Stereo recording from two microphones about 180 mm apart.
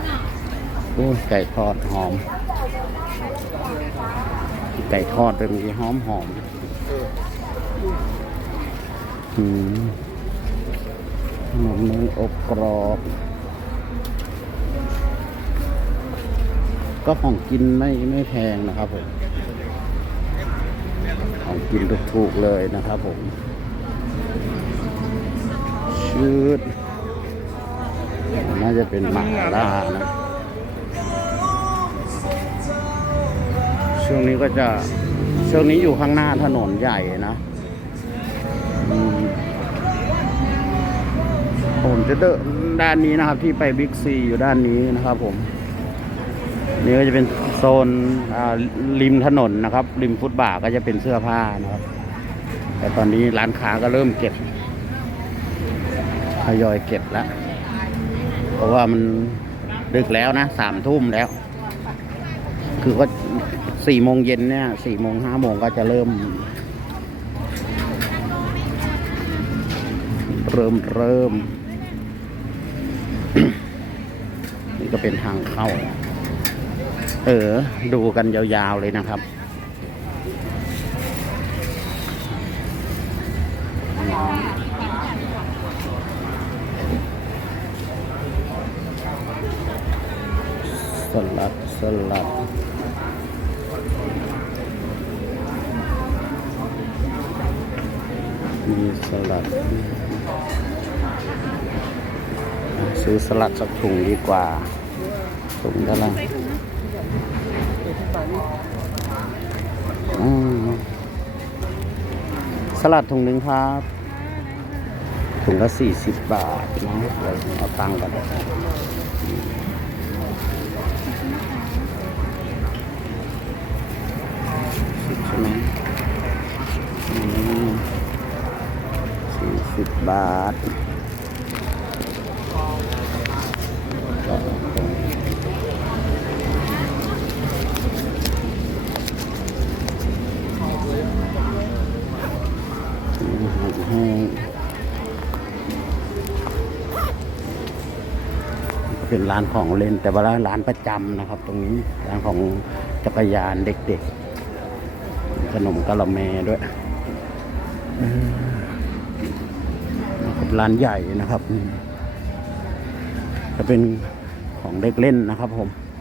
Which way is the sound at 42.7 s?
5° left (ahead or behind).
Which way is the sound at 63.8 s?
10° right (ahead or behind).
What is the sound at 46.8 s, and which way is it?
Speech, 10° left (ahead or behind).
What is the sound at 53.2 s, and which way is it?
Speech, 5° left (ahead or behind).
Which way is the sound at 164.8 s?
10° right (ahead or behind).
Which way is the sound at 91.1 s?
30° left (ahead or behind).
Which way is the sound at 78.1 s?
25° left (ahead or behind).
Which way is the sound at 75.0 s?
5° left (ahead or behind).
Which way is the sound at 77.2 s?
5° right (ahead or behind).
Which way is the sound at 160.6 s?
10° left (ahead or behind).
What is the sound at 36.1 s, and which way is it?
Speech, 15° left (ahead or behind).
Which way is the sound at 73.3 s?
5° right (ahead or behind).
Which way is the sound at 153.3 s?
10° right (ahead or behind).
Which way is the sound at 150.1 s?
15° right (ahead or behind).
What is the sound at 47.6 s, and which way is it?
Speech, 5° left (ahead or behind).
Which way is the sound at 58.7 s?
5° right (ahead or behind).